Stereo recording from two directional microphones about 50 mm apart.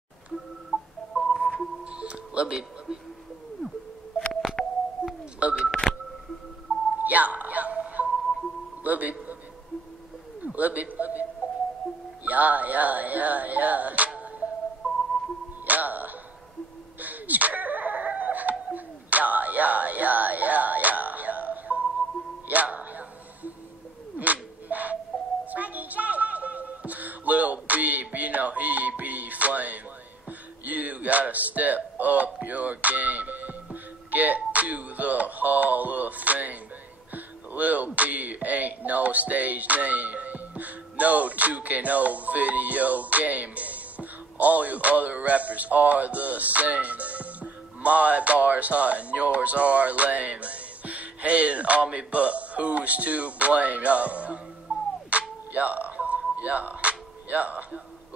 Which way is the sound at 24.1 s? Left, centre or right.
Right.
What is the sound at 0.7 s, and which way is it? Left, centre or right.
Telephone, centre.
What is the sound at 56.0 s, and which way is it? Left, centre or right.
Music, right.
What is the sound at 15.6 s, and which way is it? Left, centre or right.
Music, right.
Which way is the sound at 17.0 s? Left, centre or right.
Right.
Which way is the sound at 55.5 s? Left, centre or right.
Right.